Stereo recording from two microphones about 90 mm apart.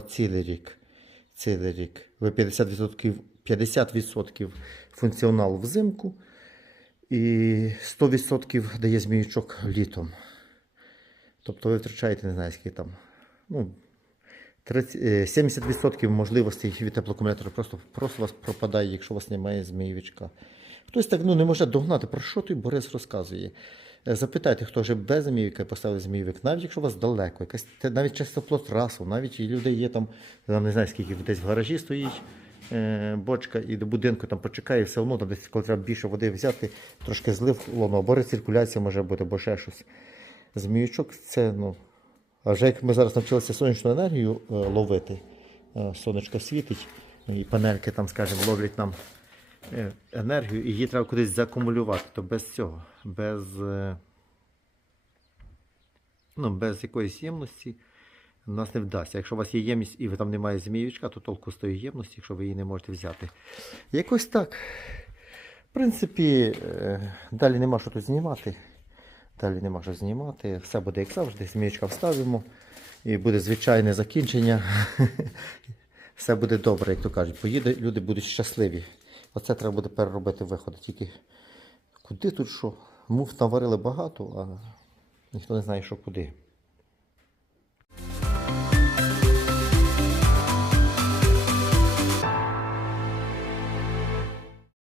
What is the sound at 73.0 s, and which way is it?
Speech, 40° right (ahead or behind).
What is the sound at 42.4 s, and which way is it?
Speech, 50° right (ahead or behind).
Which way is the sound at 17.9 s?
55° right (ahead or behind).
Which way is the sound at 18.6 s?
90° right.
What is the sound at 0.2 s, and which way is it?
Speech, 90° right.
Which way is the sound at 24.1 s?
90° right.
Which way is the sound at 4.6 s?
45° right (ahead or behind).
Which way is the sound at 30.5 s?
20° right (ahead or behind).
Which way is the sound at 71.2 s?
25° right (ahead or behind).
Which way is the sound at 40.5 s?
40° right (ahead or behind).